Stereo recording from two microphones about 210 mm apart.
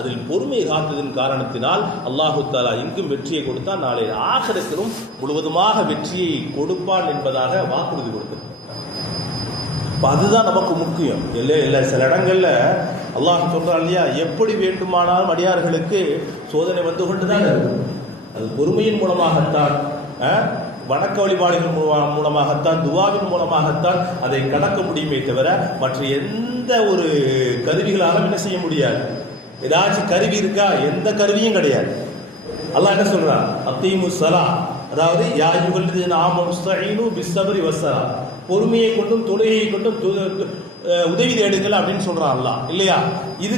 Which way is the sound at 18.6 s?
30° right (ahead or behind).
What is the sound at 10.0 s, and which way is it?
A man's voice, 25° right (ahead or behind).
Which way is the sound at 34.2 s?
30° right (ahead or behind).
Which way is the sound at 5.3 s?
25° right (ahead or behind).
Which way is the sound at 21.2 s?
25° right (ahead or behind).